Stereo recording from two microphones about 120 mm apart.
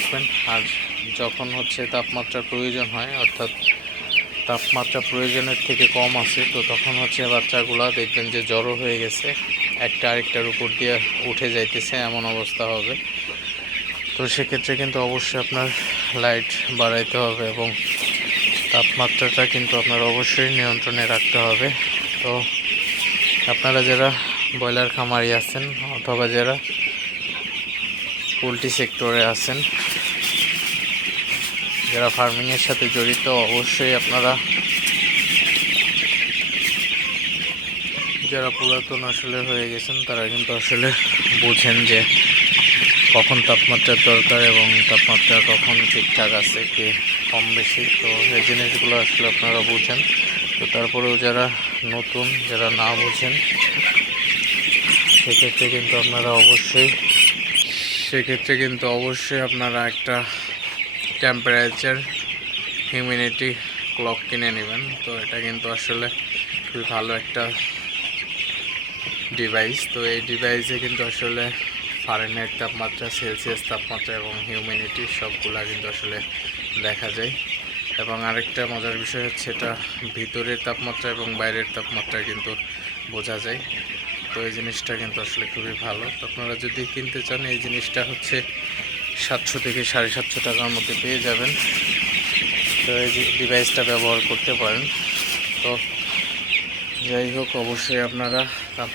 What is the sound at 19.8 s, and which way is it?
Speech, 10° right (ahead or behind).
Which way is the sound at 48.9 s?
Centre (ahead or behind).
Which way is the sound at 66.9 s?
5° right (ahead or behind).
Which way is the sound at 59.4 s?
10° right (ahead or behind).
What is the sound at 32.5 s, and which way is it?
Speech, 25° left (ahead or behind).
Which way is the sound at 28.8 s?
5° left (ahead or behind).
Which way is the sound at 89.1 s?
Centre (ahead or behind).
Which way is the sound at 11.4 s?
5° left (ahead or behind).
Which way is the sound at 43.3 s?
20° right (ahead or behind).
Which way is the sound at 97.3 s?
20° right (ahead or behind).